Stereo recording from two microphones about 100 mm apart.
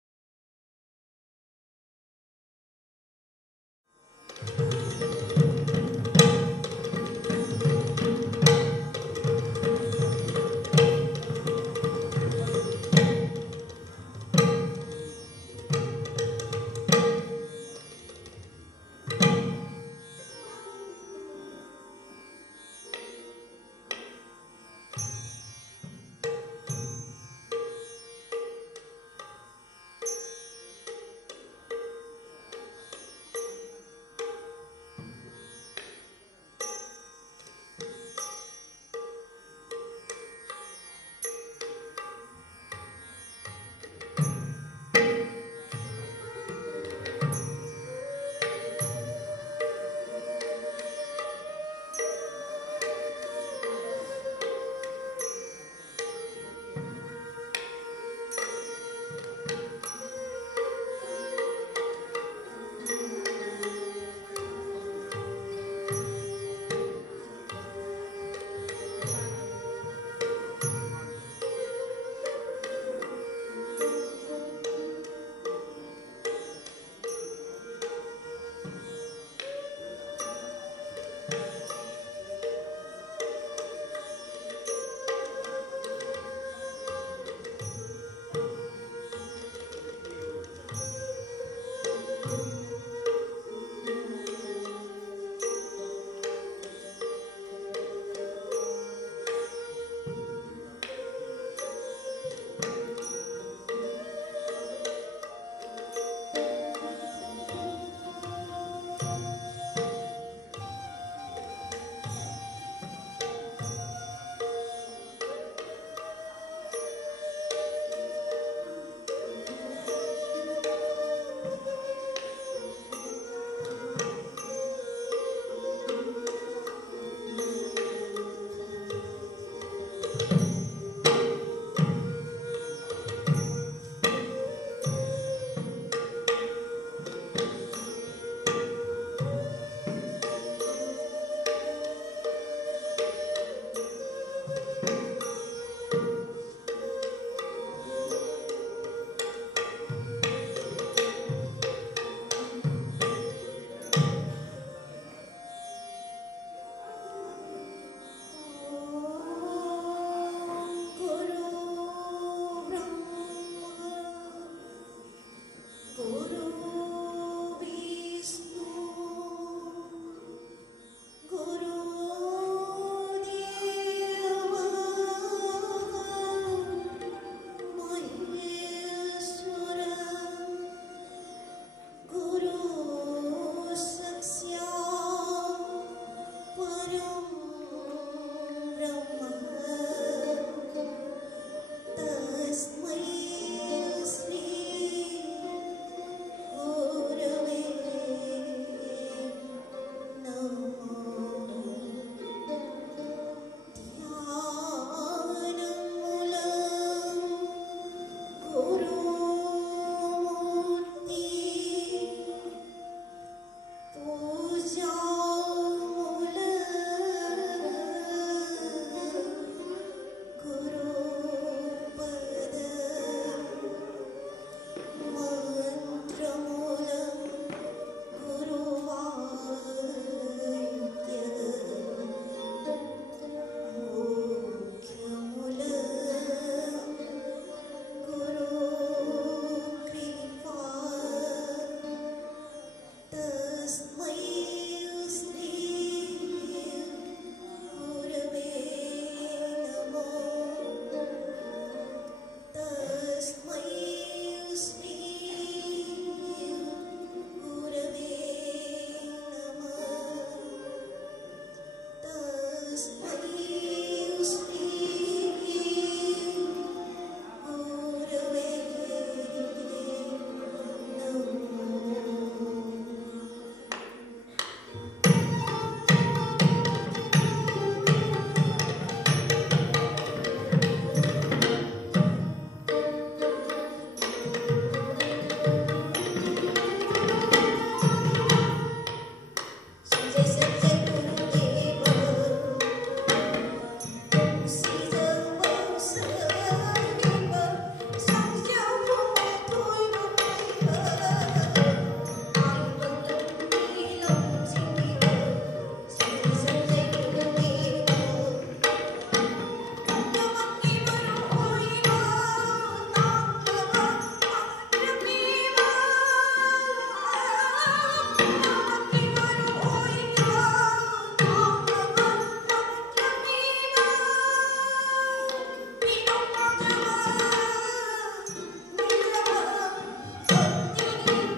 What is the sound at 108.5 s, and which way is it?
Music, 35° right (ahead or behind).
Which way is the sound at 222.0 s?
35° right (ahead or behind).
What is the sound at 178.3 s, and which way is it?
Music, 40° right (ahead or behind).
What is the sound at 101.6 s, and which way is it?
Music, 35° right (ahead or behind).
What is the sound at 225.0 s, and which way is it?
Music, 30° right (ahead or behind).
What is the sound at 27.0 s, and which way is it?
Sitar, 35° right (ahead or behind).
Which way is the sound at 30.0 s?
30° right (ahead or behind).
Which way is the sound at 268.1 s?
30° right (ahead or behind).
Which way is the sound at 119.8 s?
35° right (ahead or behind).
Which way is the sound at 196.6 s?
35° right (ahead or behind).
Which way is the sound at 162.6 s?
35° right (ahead or behind).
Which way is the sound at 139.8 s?
35° right (ahead or behind).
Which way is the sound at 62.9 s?
40° right (ahead or behind).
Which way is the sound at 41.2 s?
40° right (ahead or behind).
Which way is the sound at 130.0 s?
35° right (ahead or behind).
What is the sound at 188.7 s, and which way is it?
Music, 35° right (ahead or behind).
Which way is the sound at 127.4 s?
35° right (ahead or behind).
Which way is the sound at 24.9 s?
35° right (ahead or behind).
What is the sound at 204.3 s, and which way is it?
Music, 35° right (ahead or behind).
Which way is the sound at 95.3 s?
35° right (ahead or behind).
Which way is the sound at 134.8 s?
35° right (ahead or behind).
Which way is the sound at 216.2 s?
35° right (ahead or behind).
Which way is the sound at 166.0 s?
35° right (ahead or behind).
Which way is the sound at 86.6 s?
40° right (ahead or behind).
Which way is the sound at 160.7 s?
35° right (ahead or behind).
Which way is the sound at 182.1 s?
35° right (ahead or behind).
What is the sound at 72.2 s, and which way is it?
Music, 40° right (ahead or behind).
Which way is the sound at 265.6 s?
35° right (ahead or behind).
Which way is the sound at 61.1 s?
40° right (ahead or behind).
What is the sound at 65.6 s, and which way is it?
Music, 40° right (ahead or behind).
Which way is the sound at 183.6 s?
35° right (ahead or behind).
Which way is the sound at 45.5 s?
40° right (ahead or behind).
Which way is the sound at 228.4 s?
35° right (ahead or behind).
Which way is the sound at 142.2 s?
35° right (ahead or behind).